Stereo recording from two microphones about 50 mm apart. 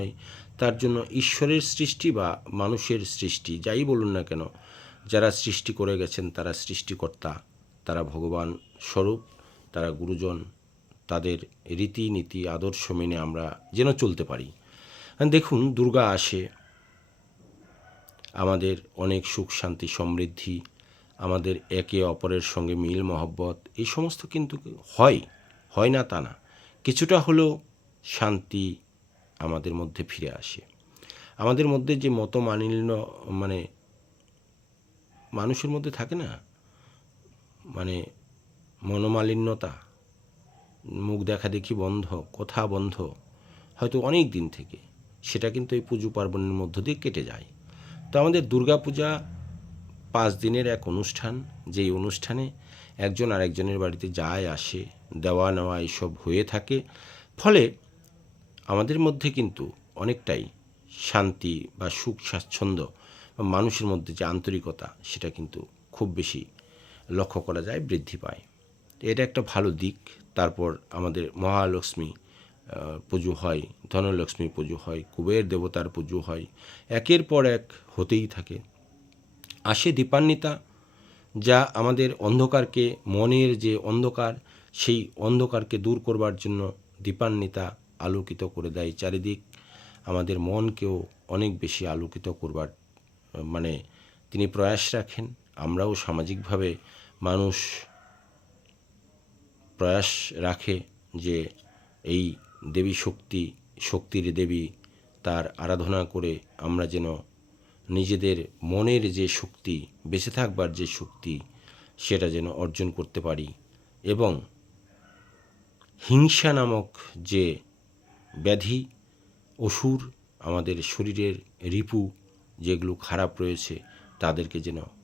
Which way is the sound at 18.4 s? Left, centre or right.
Right.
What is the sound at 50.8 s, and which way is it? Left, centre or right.
Speech, right.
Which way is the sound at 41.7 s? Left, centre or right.
Right.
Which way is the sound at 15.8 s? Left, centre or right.
Right.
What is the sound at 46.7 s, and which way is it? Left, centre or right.
Speech, right.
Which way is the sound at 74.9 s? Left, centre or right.
Right.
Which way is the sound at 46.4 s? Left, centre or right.
Right.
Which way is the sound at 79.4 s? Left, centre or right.
Right.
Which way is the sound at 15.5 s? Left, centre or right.
Right.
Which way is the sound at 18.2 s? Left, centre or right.
Right.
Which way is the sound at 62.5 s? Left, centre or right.
Right.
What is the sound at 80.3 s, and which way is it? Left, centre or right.
Speech, right.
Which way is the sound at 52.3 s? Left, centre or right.
Right.